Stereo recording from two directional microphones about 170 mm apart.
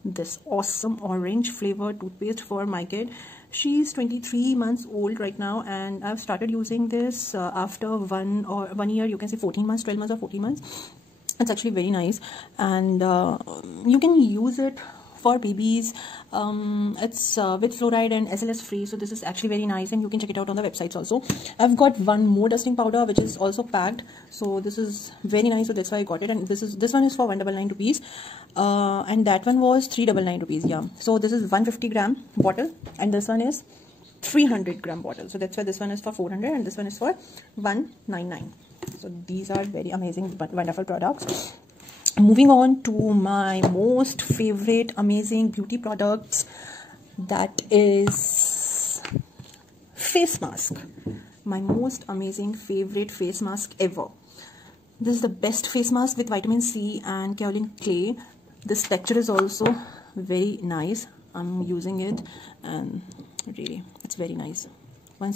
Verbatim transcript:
this awesome orange flavor toothpaste for my kid. She's twenty-three months old right now, and I've started using this uh, after one or one year, you can say fourteen months, twelve months or fourteen months. It's actually very nice, and uh, you can use it for babies. Um, it's uh, with fluoride and S L S free, so this is actually very nice, and you can check it out on the websites also. I've got one more dusting powder which is also packed, so this is very nice, so that's why I got it. And this is this one is for one ninety-nine rupees, uh, and that one was three ninety-nine rupees. Yeah, so this is one fifty gram bottle, and this one is three hundred gram bottle, so that's why this one is for four hundred and this one is for one ninety-nine. So these are very amazing but wonderful products. Moving on to my most favorite amazing beauty products, that is face mask. My most amazing favorite face mask ever. This is the best face mask with vitamin C and kaolin clay. This texture is also very nice. I'm using it and really it's very nice.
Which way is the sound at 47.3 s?
30° left (ahead or behind).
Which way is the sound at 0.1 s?
15° left (ahead or behind).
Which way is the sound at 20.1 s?
30° left (ahead or behind).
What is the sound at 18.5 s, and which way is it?
Speech, centre (ahead or behind).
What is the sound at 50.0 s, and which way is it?
Speech, 10° left (ahead or behind).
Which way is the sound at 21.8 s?
25° left (ahead or behind).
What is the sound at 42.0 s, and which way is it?
A woman's voice, centre (ahead or behind).